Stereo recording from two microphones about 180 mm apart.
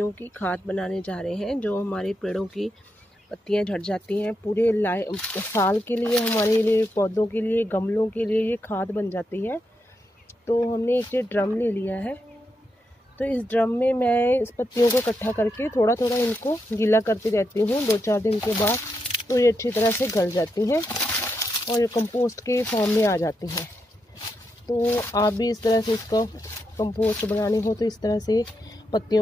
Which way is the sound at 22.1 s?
15° left (ahead or behind).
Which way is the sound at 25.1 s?
20° left (ahead or behind).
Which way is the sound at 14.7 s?
15° left (ahead or behind).